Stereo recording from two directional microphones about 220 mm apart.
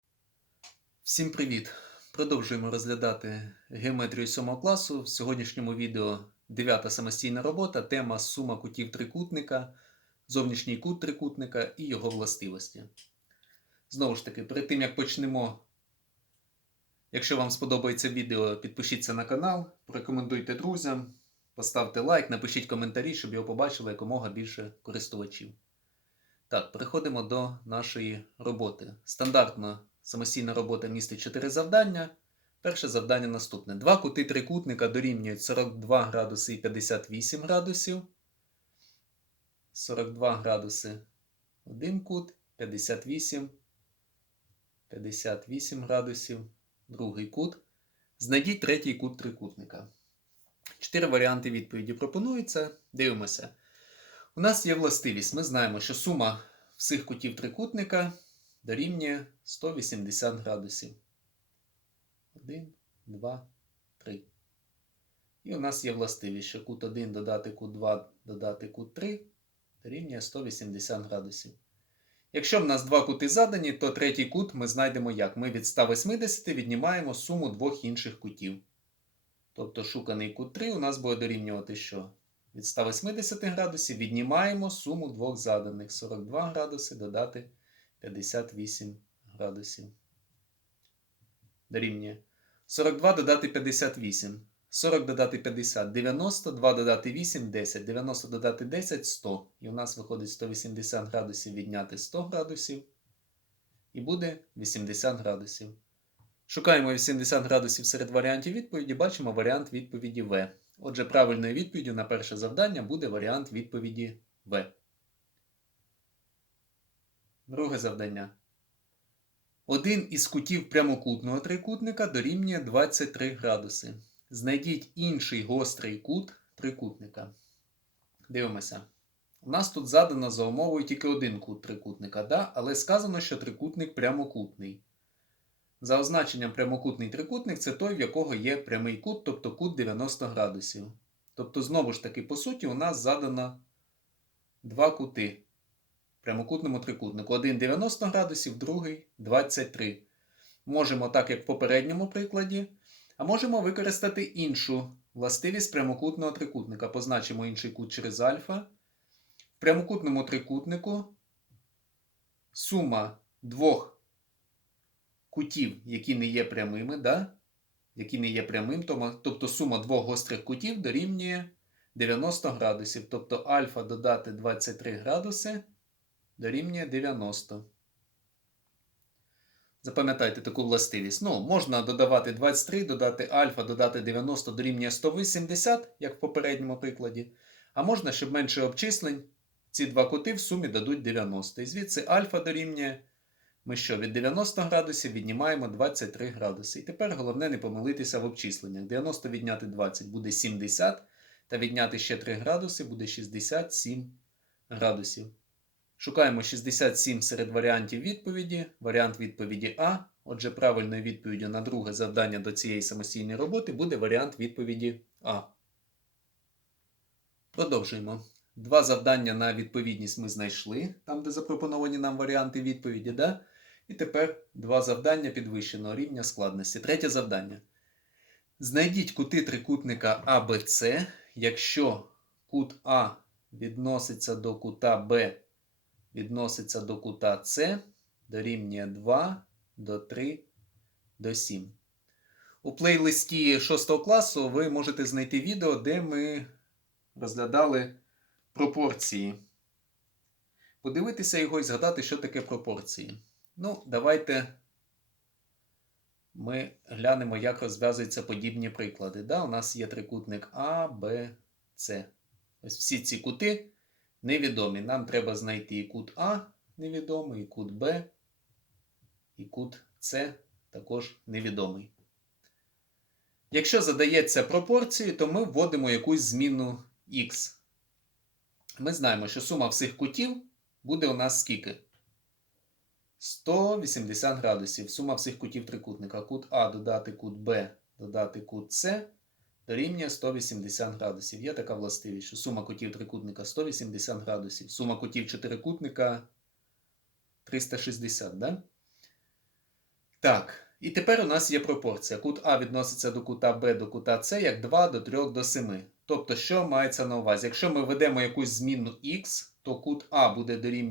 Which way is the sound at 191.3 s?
45° right (ahead or behind).